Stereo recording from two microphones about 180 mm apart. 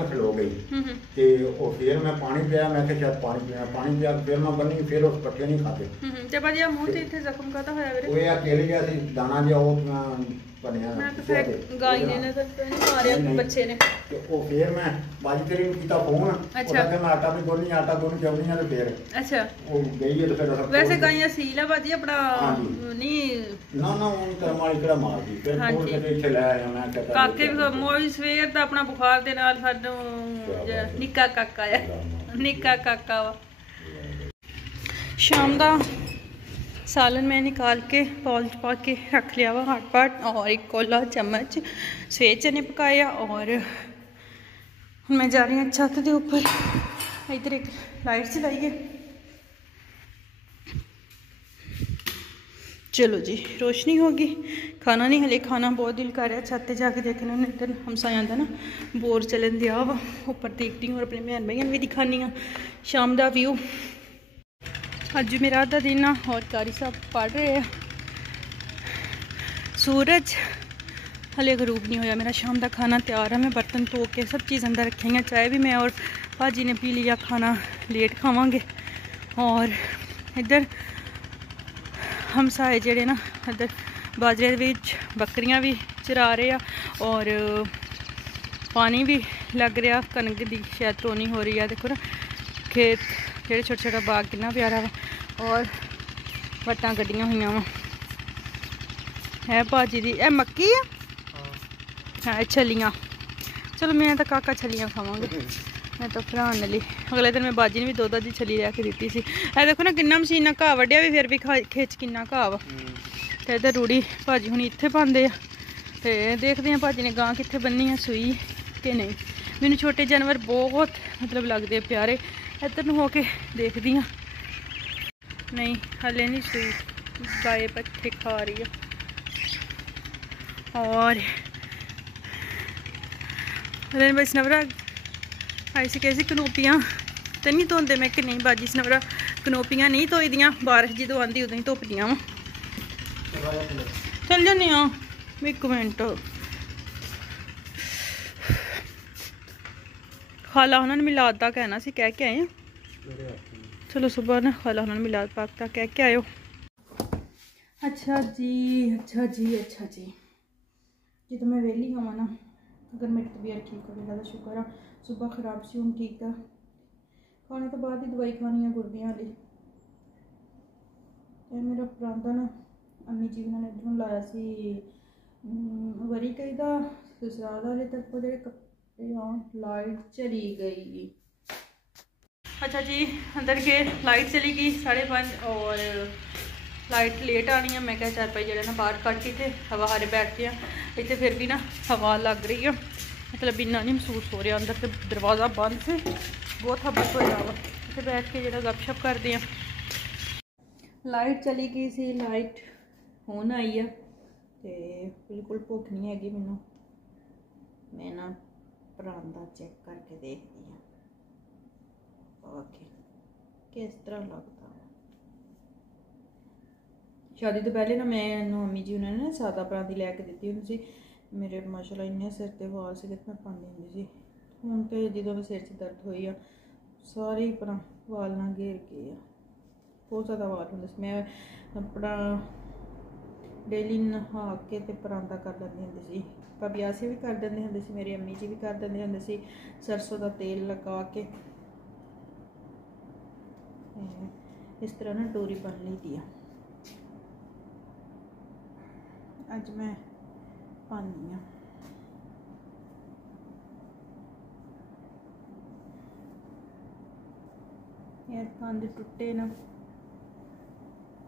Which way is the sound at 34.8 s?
20° right (ahead or behind).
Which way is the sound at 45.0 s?
25° right (ahead or behind).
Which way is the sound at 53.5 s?
5° right (ahead or behind).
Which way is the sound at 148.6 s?
15° right (ahead or behind).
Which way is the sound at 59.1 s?
15° right (ahead or behind).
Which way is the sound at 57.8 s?
30° right (ahead or behind).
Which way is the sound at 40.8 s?
10° right (ahead or behind).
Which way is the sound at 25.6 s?
5° right (ahead or behind).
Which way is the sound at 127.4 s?
5° left (ahead or behind).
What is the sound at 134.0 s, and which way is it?
Speech, 5° left (ahead or behind).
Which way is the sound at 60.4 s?
30° right (ahead or behind).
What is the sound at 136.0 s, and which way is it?
Speech, 5° right (ahead or behind).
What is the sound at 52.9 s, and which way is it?
A woman's voice, 15° right (ahead or behind).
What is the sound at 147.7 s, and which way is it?
Vehicle, 25° right (ahead or behind).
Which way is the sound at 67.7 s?
90° right.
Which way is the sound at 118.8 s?
20° right (ahead or behind).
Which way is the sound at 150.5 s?
5° right (ahead or behind).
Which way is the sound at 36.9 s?
20° right (ahead or behind).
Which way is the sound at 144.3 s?
20° right (ahead or behind).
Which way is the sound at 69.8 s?
15° right (ahead or behind).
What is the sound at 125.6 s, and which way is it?
Speech, 5° right (ahead or behind).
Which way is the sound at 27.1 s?
10° right (ahead or behind).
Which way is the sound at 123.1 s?
10° right (ahead or behind).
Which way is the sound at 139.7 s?
15° right (ahead or behind).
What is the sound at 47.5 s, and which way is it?
A woman's voice, 20° right (ahead or behind).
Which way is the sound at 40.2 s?
20° right (ahead or behind).